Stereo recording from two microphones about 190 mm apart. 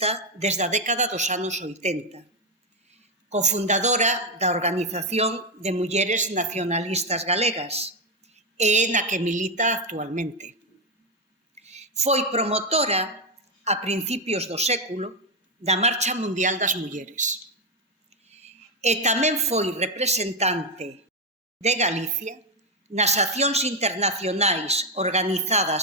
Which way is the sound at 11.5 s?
35° right (ahead or behind).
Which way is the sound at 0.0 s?
35° right (ahead or behind).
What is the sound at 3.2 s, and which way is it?
A man's voice, 35° right (ahead or behind).